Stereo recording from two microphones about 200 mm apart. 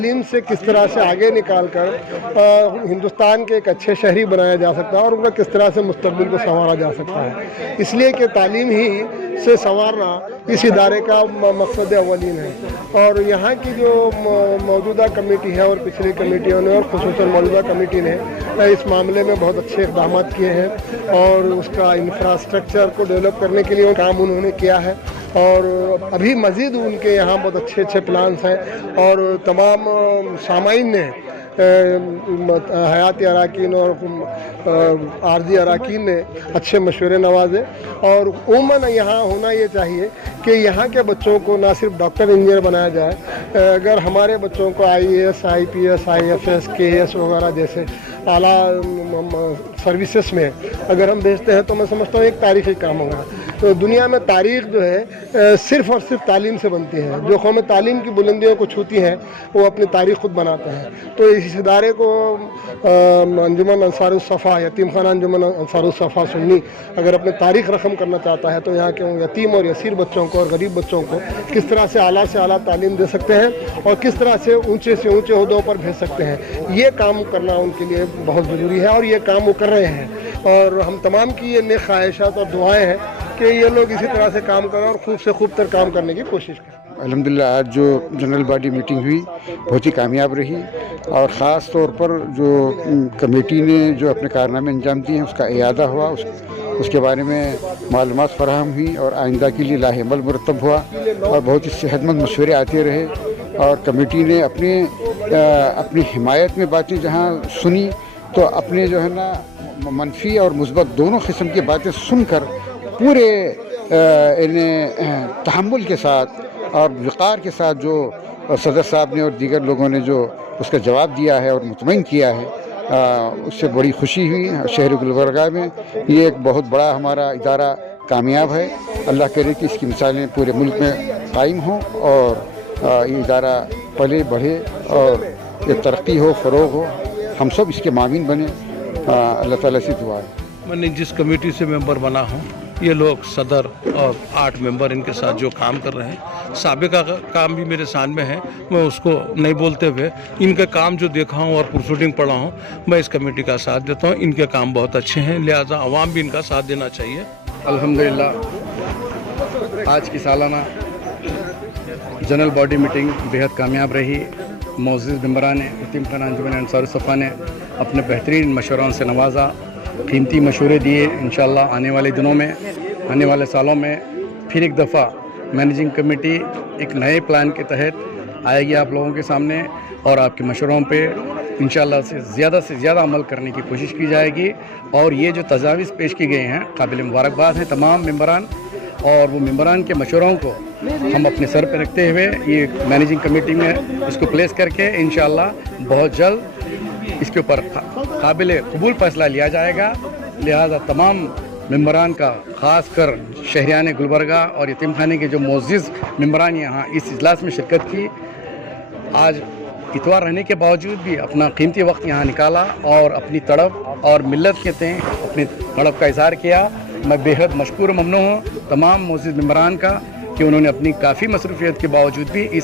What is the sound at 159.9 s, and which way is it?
A man's voice, 55° left (ahead or behind).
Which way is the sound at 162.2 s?
55° left (ahead or behind).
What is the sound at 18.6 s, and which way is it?
Speech, 45° left (ahead or behind).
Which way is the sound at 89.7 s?
30° left (ahead or behind).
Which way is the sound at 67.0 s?
45° left (ahead or behind).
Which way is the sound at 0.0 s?
45° left (ahead or behind).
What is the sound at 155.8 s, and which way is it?
A man's voice, 55° left (ahead or behind).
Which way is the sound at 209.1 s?
50° left (ahead or behind).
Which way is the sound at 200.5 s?
50° left (ahead or behind).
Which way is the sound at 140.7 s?
50° left (ahead or behind).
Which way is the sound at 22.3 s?
45° left (ahead or behind).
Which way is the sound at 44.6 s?
45° left (ahead or behind).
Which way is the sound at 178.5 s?
55° left (ahead or behind).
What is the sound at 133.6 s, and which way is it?
A man's voice, 30° left (ahead or behind).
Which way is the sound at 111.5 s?
30° left (ahead or behind).